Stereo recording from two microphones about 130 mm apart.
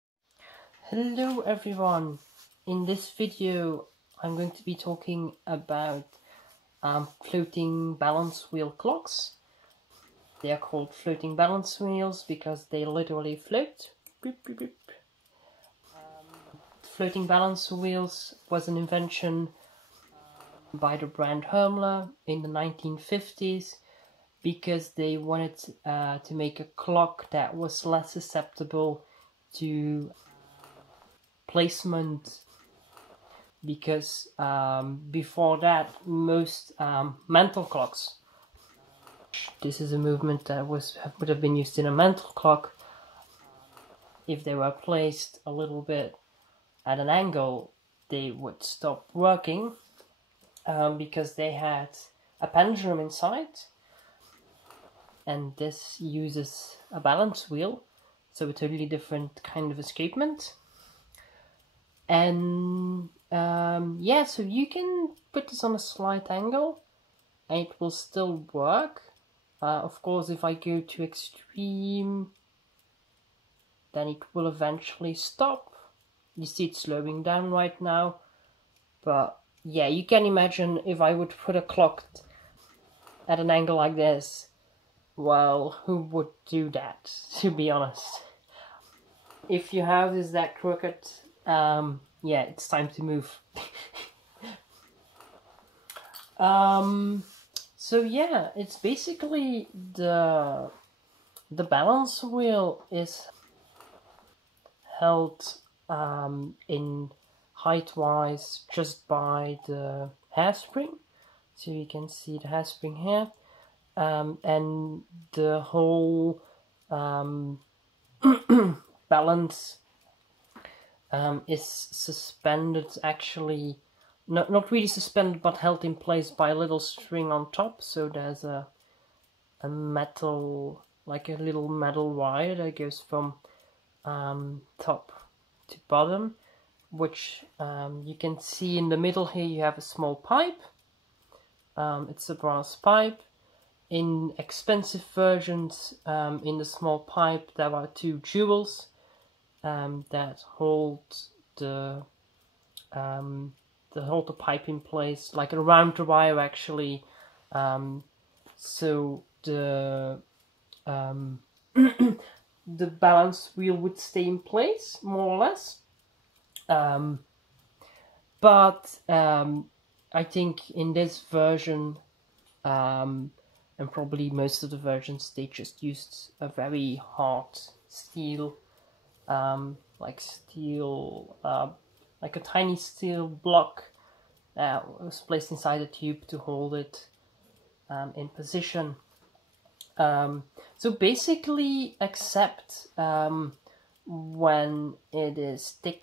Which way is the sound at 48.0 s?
40° right (ahead or behind).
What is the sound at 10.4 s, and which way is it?
Speech, 55° right (ahead or behind).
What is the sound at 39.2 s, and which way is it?
Speech, 40° right (ahead or behind).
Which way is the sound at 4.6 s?
50° right (ahead or behind).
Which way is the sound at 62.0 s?
60° right (ahead or behind).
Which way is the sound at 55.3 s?
40° right (ahead or behind).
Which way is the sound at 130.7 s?
50° right (ahead or behind).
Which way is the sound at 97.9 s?
60° right (ahead or behind).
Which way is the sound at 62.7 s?
40° right (ahead or behind).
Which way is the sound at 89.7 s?
25° right (ahead or behind).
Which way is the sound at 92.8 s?
65° right (ahead or behind).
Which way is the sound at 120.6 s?
70° right (ahead or behind).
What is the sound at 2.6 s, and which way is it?
Speech, 40° right (ahead or behind).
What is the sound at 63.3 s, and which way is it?
Speech, 60° right (ahead or behind).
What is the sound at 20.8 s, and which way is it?
Speech, 65° right (ahead or behind).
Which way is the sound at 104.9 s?
40° right (ahead or behind).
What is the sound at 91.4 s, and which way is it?
Speech, 45° right (ahead or behind).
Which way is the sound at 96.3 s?
40° right (ahead or behind).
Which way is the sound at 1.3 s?
35° right (ahead or behind).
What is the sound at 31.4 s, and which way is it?
Speech, 65° right (ahead or behind).